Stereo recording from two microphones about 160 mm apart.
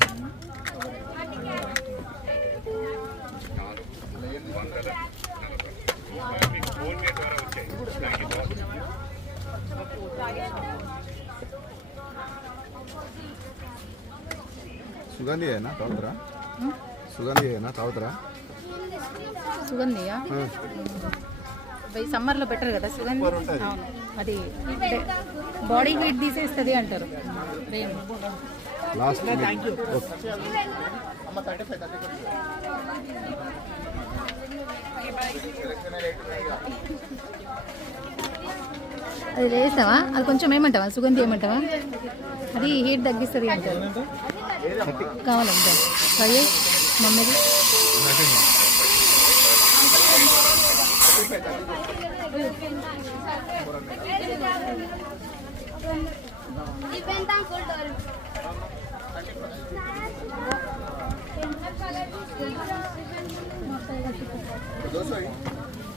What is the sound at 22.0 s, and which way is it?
A woman's voice, 5° right (ahead or behind).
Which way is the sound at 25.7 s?
20° right (ahead or behind).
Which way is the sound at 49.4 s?
15° left (ahead or behind).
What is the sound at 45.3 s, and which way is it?
Speech, 25° left (ahead or behind).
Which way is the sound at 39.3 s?
20° left (ahead or behind).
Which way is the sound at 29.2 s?
30° left (ahead or behind).